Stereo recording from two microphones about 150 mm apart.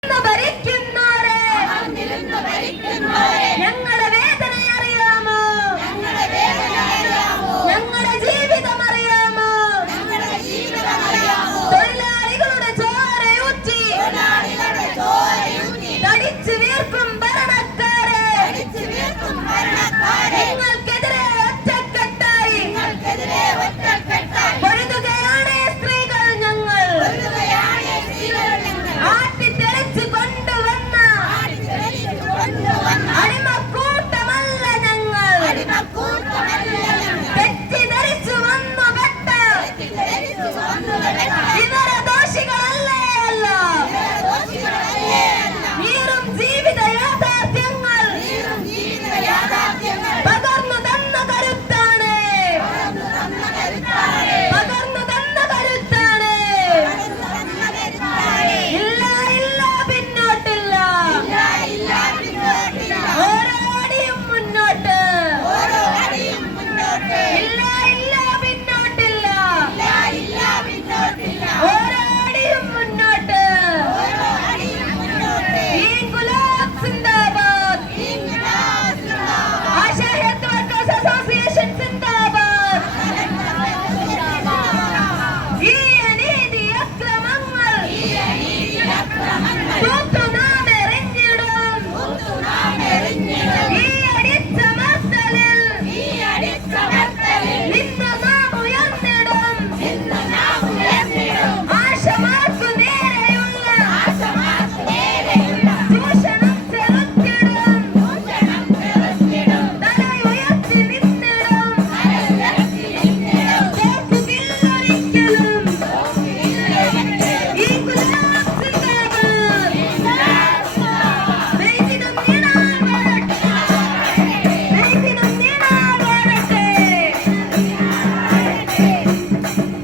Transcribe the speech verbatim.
ഞങ്ങളുടെ വേദന അറിയാമോ? ഞങ്ങളുടെ ജീവിതം അറിയാമോ? തൊഴിലാളികളുടെ ചോരയൂറ്റി തടിച്ചു വീർക്കും ഭരണക്കാരെ നിങ്ങൾക്കെതിരെ ഒറ്റക്കെട്ടായി പൊരുതുകയാണ് സ്ത്രീകൾ. ഞങ്ങൾ ആട്ടിത്തെളിച്ചു കൊണ്ടുവന്ന അടിമക്കൂട്ടമല്ല ഞങ്ങൾ. തെറ്റിദ്ധരിച്ചു വന്നു പെട്ട വിവരദോഷികളല്ലേ അല്ല. വീറും ജീവിത യാഥാർത്ഥ്യങ്ങൾ പകർന്നു തന്ന കരുത്താണ്. പകർന്നു തന്ന കരുത്താണ്. ഇല്ല ഇല്ല പിന്നോട്ടില്ല. ഓരോ അടിയും മുന്നോട്ട്. ഇല്ല ഇല്ല പിന്നോട്ടില്ല. ഓരോ അടിയും മുന്നോട്ട്. ഇൻകുലാബ് സിന്ദാബാദ്. ആശാ ഹെൽത്ത് വർക്കേഴ്സ് അസോസിയേഷൻ സിന്ദാബാദ്. ഈ അനീതി അക്രമങ്ങൾ തൂത്തു നാം എറിഞ്ഞിടും. ഈ അടിച്ചമർത്തലിൽ നിന്ന് നാം ഉയർന്നിടും. ആശമാർക്കു നേരെയുള്ള ചൂഷണം ചെറുത്തിടും. തല ഉയർത്തി നിന്നിടും. തോൽക്കുകയില്ലൊരിക്കലും. ഇൻകുലാബ് സിന്ദാബാദ്. നെയ്തിടും നീണാൽ വരട്ടെ. നെയ്തിടും നീണാൽ വരട്ടെ.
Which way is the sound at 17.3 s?
20° right (ahead or behind).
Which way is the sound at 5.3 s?
15° right (ahead or behind).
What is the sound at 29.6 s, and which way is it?
Music, 20° right (ahead or behind).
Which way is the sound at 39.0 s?
20° right (ahead or behind).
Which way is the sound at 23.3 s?
45° left (ahead or behind).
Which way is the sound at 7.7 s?
25° right (ahead or behind).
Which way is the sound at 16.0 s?
20° right (ahead or behind).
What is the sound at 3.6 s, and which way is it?
Children playing, 15° right (ahead or behind).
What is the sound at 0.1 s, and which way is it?
Music, 15° right (ahead or behind).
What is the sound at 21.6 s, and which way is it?
Music, 20° right (ahead or behind).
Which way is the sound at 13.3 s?
25° right (ahead or behind).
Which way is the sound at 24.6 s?
15° right (ahead or behind).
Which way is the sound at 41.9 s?
20° right (ahead or behind).